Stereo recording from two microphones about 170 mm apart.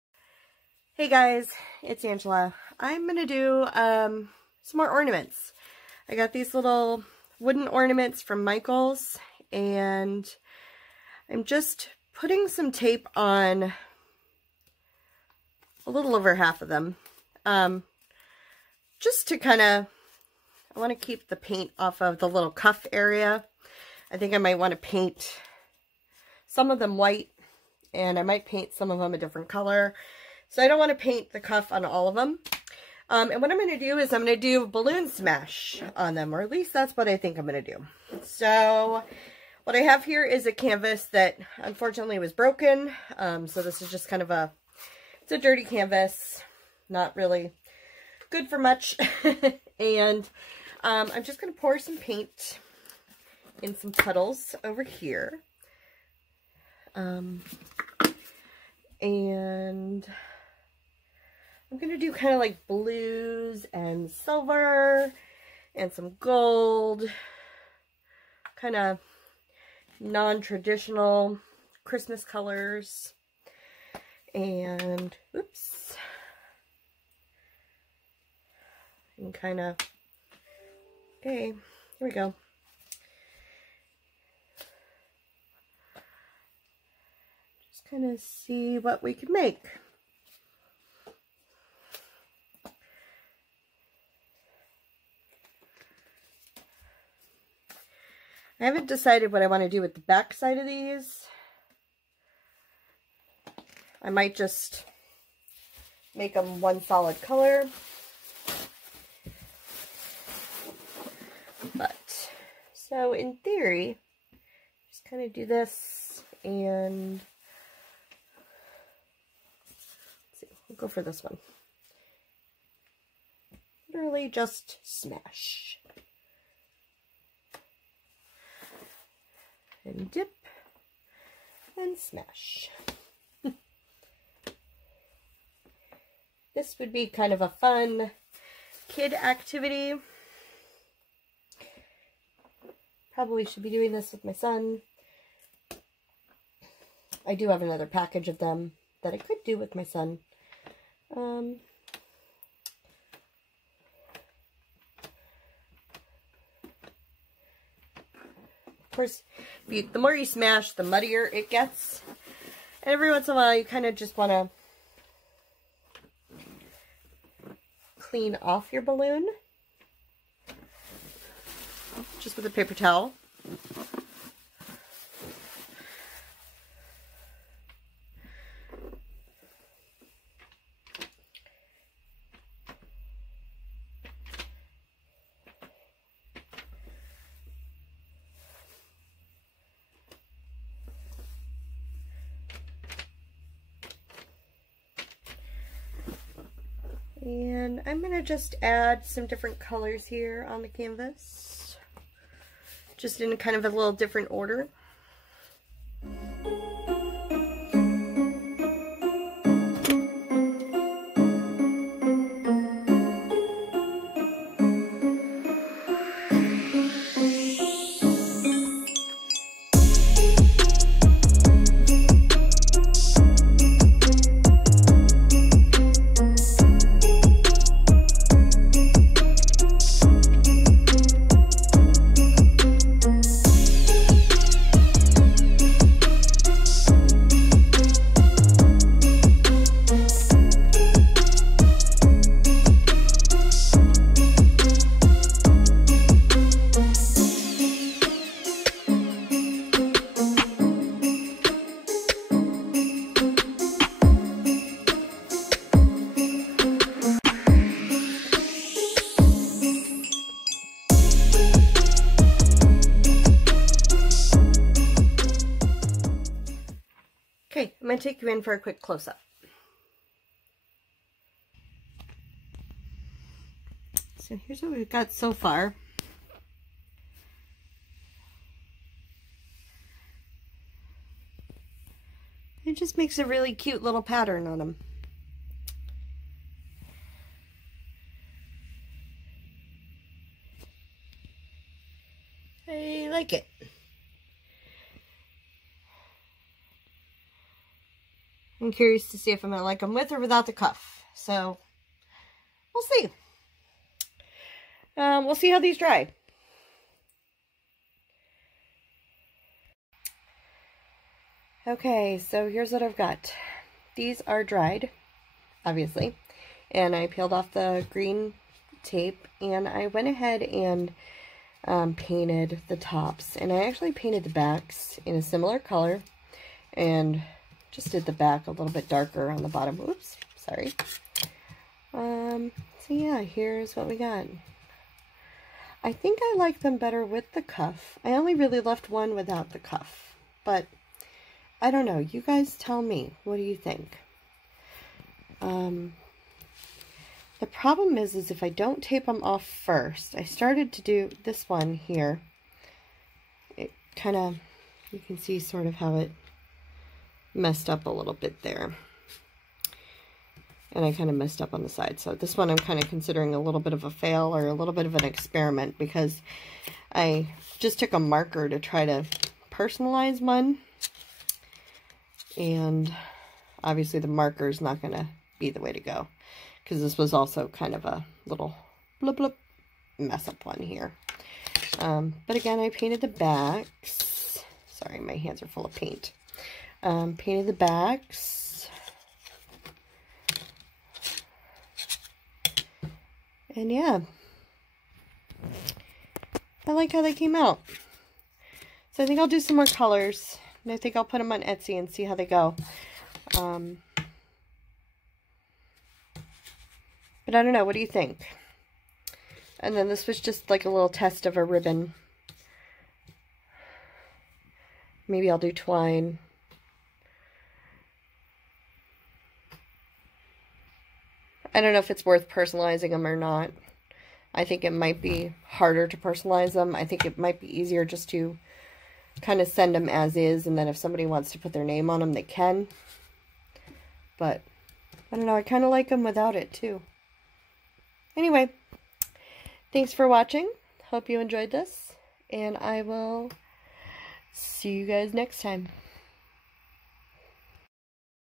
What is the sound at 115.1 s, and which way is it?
Speech, 10° left (ahead or behind).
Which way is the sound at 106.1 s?
10° left (ahead or behind).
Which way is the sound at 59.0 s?
20° right (ahead or behind).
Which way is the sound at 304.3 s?
5° left (ahead or behind).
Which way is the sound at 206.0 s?
Centre (ahead or behind).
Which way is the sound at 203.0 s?
Centre (ahead or behind).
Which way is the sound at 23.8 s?
Centre (ahead or behind).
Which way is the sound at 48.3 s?
15° right (ahead or behind).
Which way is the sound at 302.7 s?
10° left (ahead or behind).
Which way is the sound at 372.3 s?
Centre (ahead or behind).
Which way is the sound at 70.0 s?
10° right (ahead or behind).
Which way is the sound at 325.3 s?
Centre (ahead or behind).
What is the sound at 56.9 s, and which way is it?
Speech, centre (ahead or behind).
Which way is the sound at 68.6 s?
5° left (ahead or behind).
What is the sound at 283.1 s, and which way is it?
Speech, 10° left (ahead or behind).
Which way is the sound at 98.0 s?
Centre (ahead or behind).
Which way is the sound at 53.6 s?
Centre (ahead or behind).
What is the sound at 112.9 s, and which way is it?
Speech, 10° left (ahead or behind).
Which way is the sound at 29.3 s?
5° left (ahead or behind).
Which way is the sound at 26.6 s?
10° left (ahead or behind).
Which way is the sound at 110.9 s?
Centre (ahead or behind).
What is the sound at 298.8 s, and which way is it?
Speech, 5° left (ahead or behind).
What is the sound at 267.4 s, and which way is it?
Speech, centre (ahead or behind).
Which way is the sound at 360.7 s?
Centre (ahead or behind).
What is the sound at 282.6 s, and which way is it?
Speech, 15° left (ahead or behind).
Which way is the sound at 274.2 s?
10° left (ahead or behind).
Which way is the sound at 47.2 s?
10° right (ahead or behind).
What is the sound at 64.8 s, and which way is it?
Speech, 5° right (ahead or behind).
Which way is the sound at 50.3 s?
15° right (ahead or behind).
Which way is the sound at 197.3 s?
10° right (ahead or behind).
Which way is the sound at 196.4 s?
5° right (ahead or behind).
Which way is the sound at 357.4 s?
Centre (ahead or behind).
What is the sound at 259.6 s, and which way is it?
Music, centre (ahead or behind).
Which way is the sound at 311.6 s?
10° right (ahead or behind).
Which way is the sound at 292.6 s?
5° right (ahead or behind).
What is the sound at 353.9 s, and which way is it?
Speech, centre (ahead or behind).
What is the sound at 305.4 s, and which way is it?
Speech, 10° right (ahead or behind).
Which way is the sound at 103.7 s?
5° right (ahead or behind).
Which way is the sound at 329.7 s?
10° left (ahead or behind).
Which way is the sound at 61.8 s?
10° right (ahead or behind).